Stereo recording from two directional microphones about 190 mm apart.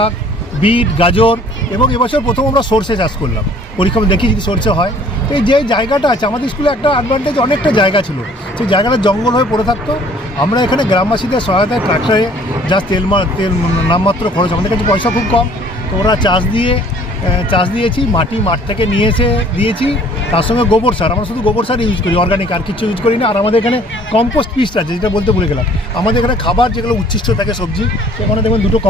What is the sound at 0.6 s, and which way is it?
Speech, 30° left (ahead or behind).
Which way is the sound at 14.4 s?
25° left (ahead or behind).